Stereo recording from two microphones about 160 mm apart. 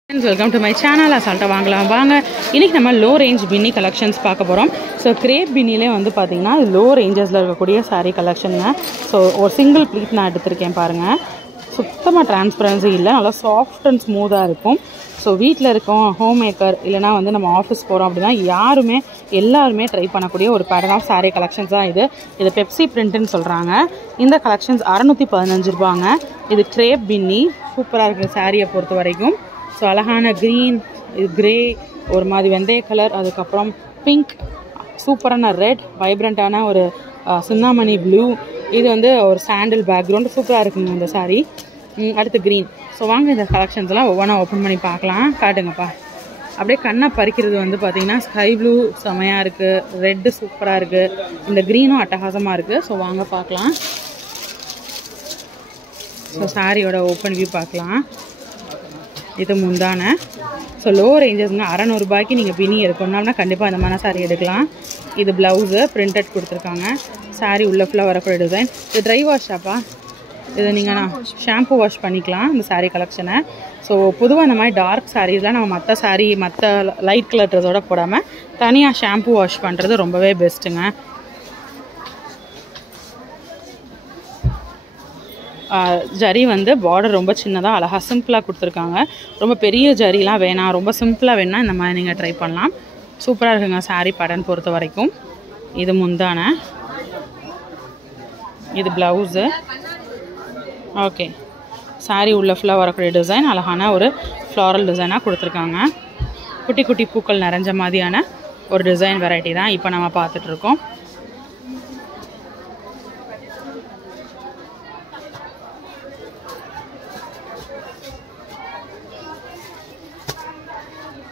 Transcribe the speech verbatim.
Welcome to my channel. Asalta vaangalam vaanga இன்னைக்கு நம்ம low range beanie collections பார்க்க போறோம். So crepe beanie வந்து பாத்தீங்கன்னா low rangesல இருக்கக்கூடிய saree collectionங்க. So ஒரு single pleat நான் எடுத்துர்க்கேன் பாருங்க. சுத்தமா transparency இல்ல, நல்லா soft and smooth ஆ இருக்கும். So வீட்ல இருக்கோம் ஹோம் மேக்கர் இல்லனா வந்து நம்ம ஆபீஸ் போறோம் அப்படினா யாருமே எல்லாரும் ட்ரை பண்ணக்கூடிய ஒரு pattern of saree collections தான் இது. இது Pepsi print ன்னு சொல்றாங்க. இந்த collections அறுநூற்று பதினைந்து ரூபாய்ங்க. இது crepe beanie சூப்பரா இருக்கு saree பொறுத்த வரைக்கும். So alahana green, grey or மாதிரி வெந்தய கலர், அதுக்கு அப்புறம் பிங்க், சூப்பரான ரெட், வைப்ரண்டான ஒரு சின்னாமணி ப்ளூ, இது வந்து ஒரு சாண்டல் பேக்ரவுண்ட் சூப்பரா இருக்குங்க இந்த saree. அடுத்து green. ஸோ வாங்க இந்த கலெக்ஷன்ஸ் எல்லாம் ஒவ்வொன்றா ஓப்பன் பண்ணி பார்க்கலாம். காட்டுங்கப்பா. அப்படியே கண்ணை பறிக்கிறது வந்து பார்த்தீங்கன்னா ஸ்கை ப்ளூ செமையாக இருக்குது, ரெட்டு சூப்பராக இருக்குது, இந்த க்ரீனும் அட்டகாசமாக இருக்குது. ஸோ வாங்க பார்க்கலாம். ஸோ சாரியோட ஓப்பன் வியூ பார்க்கலாம். இது முந்தான. ஸோ லோ ரேஞ்சஸ்ங்க, அறநூறுபாய்க்கு நீங்கள் பினி எடுக்கணும்னா கண்டிப்பாக இந்த மாதிரி சாரீ எடுக்கலாம். இது ப்ளவுஸு பிரிண்டட் கொடுத்துருக்காங்க. சாரீ உள்ள ஃபுல்லாக வரக்கூடிய டிசைன். இது ட்ரை வாஷ் ஷாப்பா, இதை நீங்கள் நான் ஷாம்பு வாஷ் பண்ணிக்கலாம் இந்த சாரீ கலெக்ஷனை. ஸோ பொதுவாக இந்த மாதிரி டார்க் சாரீஸ்லாம் நம்ம மற்ற சாரீ மற்ற லைட் கலர் ட்ரெஸ்ஸோடு போடாமல் தனியாக ஷாம்பு வாஷ் பண்ணுறது ரொம்பவே பெஸ்ட்டுங்க. ஜரி வந்து பார்டர் ரொம்ப சின்னதாக அழகாக சிம்பிளாக கொடுத்துருக்காங்க. ரொம்ப பெரிய ஜரிலாம் வேணாம், ரொம்ப சிம்பிளாக வேணால் இந்த மாதிரி நீங்கள் ட்ரை பண்ணலாம். சூப்பராக இருக்குங்க சாரீ பேட்டர்ன் பொறுத்த வரைக்கும். இது முந்தான, இது ப்ளவுஸு. ஓகே, சாரீ உள்ள ஃபுல்லாக வரக்கூடிய டிசைன் அழகான ஒரு ஃப்ளாரல் டிசைனாக கொடுத்துருக்காங்க. குட்டி குட்டி பூக்கள் நிறைஞ்ச மாதிரியான ஒரு டிசைன் வெரைட்டி தான் இப்போ நம்ம பார்த்துட்ருக்கோம்.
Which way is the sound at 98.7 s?
5° right (ahead or behind).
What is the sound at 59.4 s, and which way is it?
Speech, 10° right (ahead or behind).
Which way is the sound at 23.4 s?
15° right (ahead or behind).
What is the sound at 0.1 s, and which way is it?
Speech, 5° right (ahead or behind).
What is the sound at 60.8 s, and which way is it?
Speech, 10° right (ahead or behind).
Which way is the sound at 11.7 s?
10° right (ahead or behind).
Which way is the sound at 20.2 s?
15° right (ahead or behind).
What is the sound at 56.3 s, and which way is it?
Speech, 20° right (ahead or behind).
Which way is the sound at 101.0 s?
Centre (ahead or behind).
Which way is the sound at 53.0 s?
30° right (ahead or behind).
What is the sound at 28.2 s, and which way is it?
A woman's voice, 10° right (ahead or behind).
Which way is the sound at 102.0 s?
Centre (ahead or behind).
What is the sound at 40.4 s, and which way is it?
Speech, 20° right (ahead or behind).